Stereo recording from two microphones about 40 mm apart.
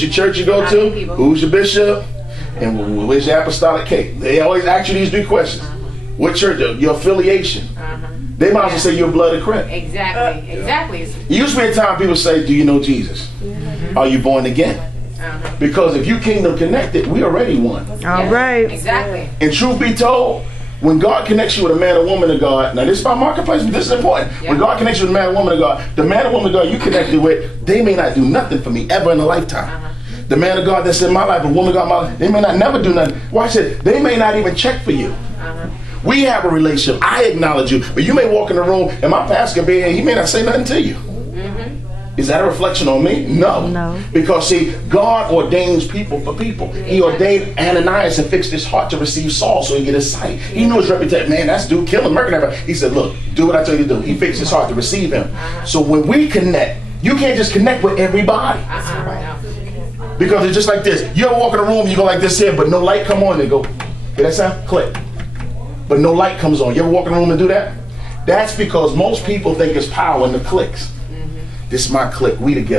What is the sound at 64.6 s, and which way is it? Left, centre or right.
A man's voice, centre.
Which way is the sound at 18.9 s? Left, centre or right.
Centre.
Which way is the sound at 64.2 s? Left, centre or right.
Centre.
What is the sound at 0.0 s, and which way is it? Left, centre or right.
A man's voice, centre.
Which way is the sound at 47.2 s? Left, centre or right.
Centre.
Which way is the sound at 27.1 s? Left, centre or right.
Centre.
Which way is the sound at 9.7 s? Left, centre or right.
Left.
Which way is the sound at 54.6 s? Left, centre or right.
Centre.